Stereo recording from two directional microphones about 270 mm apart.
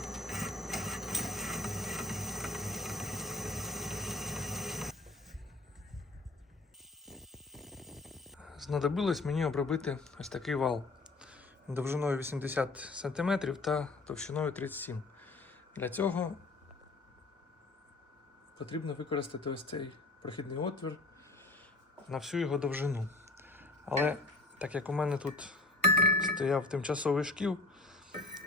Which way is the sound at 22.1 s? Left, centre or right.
Centre.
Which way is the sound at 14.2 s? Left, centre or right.
Centre.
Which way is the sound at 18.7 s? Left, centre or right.
Centre.